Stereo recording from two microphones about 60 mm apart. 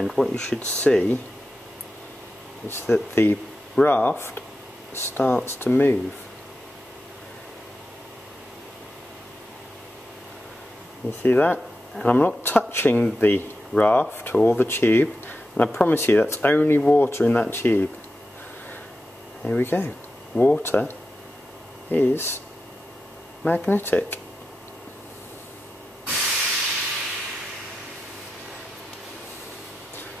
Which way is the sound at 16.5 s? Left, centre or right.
Left.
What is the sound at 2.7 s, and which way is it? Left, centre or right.
Speech, left.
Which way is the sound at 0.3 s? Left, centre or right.
Centre.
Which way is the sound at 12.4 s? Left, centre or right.
Left.